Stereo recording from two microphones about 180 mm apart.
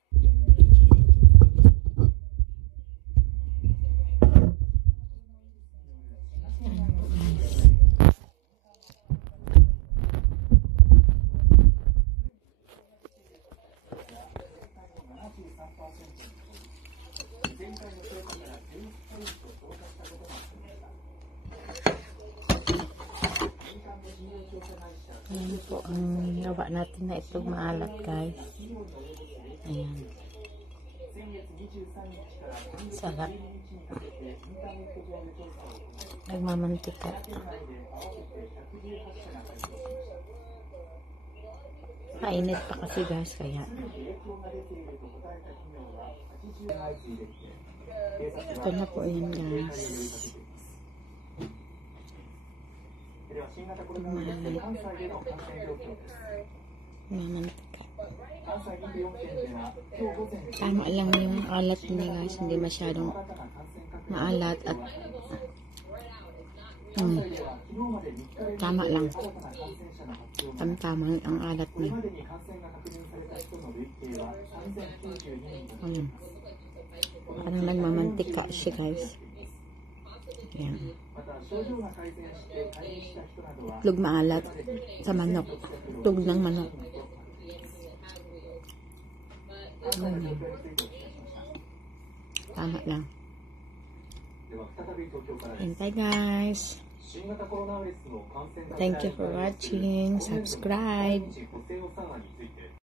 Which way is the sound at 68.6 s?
20° right (ahead or behind).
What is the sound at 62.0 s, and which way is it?
Speech, 25° right (ahead or behind).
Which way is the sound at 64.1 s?
20° right (ahead or behind).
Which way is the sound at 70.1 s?
20° right (ahead or behind).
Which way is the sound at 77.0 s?
20° right (ahead or behind).